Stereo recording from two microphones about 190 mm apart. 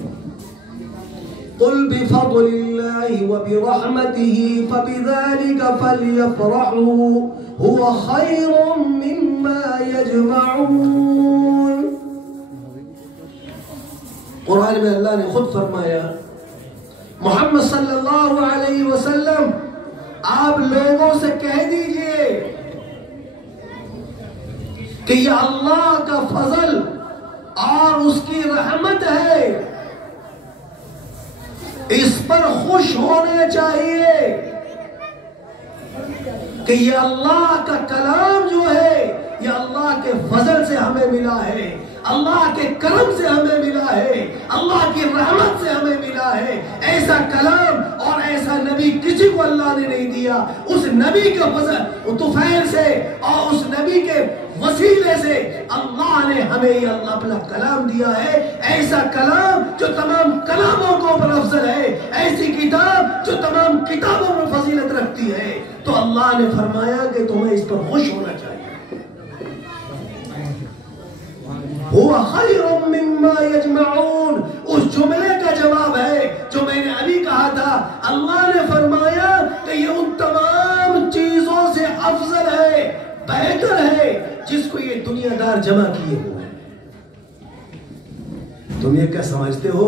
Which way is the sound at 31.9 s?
20° right (ahead or behind).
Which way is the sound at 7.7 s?
20° right (ahead or behind).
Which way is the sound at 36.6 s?
25° right (ahead or behind).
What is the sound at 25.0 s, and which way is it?
Speech, 20° right (ahead or behind).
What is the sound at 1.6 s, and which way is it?
Music, 20° right (ahead or behind).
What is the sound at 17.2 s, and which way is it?
Music, 25° right (ahead or behind).